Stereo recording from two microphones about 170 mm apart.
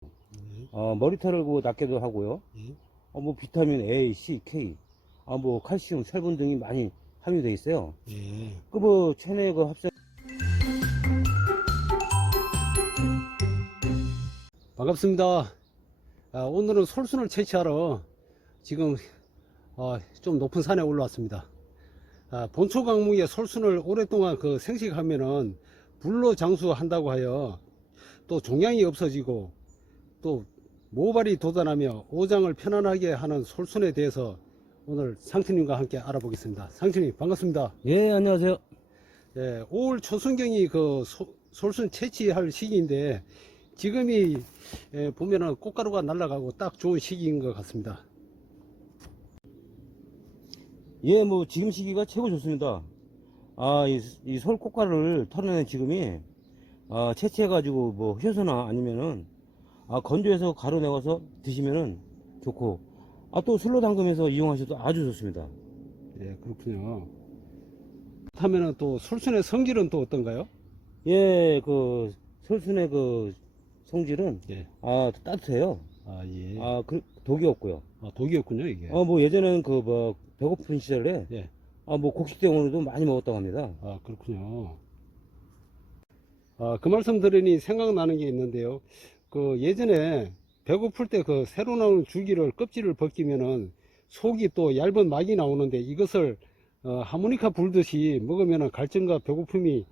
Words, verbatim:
네. 어, 머리털을 그 낫게도 하고요. 네. 어, 뭐 비타민 A, C, K, 아, 뭐 칼슘, 철분 등이 많이 함유되어 있어요. 네. 그 뭐 체내 그 합성. 반갑습니다. 아, 오늘은 솔순을 채취하러 지금 어, 좀 높은 산에 올라왔습니다. 아, 본초 강목에 솔순을 오랫동안 그 생식하면은 불로 장수한다고 하여 또 종양이 없어지고 또 모발이 돋아나며 오장을 편안하게 하는 솔순에 대해서 오늘 상추님과 함께 알아보겠습니다. 상추님 반갑습니다. 예, 안녕하세요. 예, 오월 초순경이 그 소, 솔순 채취할 시기인데 지금이 예, 보면은 꽃가루가 날아가고 딱 좋은 시기인 것 같습니다. 예, 뭐 지금 시기가 최고 좋습니다. 아, 이, 이 솔 꽃가루를 털어내는 지금이 아, 채취해가지고 뭐 효소나 아니면은 아, 건조해서 가루 내와서 드시면은 좋고, 아, 또 술로 담그면서 이용하셔도 아주 좋습니다. 예, 그렇군요. 그렇다면은 또 솔순의 성질은 또 어떤가요? 예, 그 솔순의 그 성질은 예. 아, 따뜻해요. 아, 예. 아, 그 독이 없고요. 아, 독이 없군요, 이게. 어, 뭐 예전에는 그 뭐 배고픈 시절에 예. 아, 뭐 곡식대용으로도 많이 먹었다고 합니다. 아, 그렇군요. 아, 그 말씀 들으니 생각나는 게 있는데요. 그 예전에 배고플 때 그 새로 나오는 줄기를 껍질을 벗기면은 속이 또 얇은 막이 나오는데 이것을 어, 하모니카 불듯이 먹으면은 갈증과 배고픔이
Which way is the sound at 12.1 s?
20° right (ahead or behind).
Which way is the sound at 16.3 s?
Centre (ahead or behind).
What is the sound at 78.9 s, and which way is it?
Speech, 25° left (ahead or behind).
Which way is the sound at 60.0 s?
25° left (ahead or behind).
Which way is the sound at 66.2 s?
10° right (ahead or behind).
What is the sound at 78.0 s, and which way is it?
Speech, centre (ahead or behind).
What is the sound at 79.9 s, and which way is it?
A man's voice, 20° left (ahead or behind).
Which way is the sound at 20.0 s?
5° left (ahead or behind).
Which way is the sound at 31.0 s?
5° right (ahead or behind).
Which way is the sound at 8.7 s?
20° left (ahead or behind).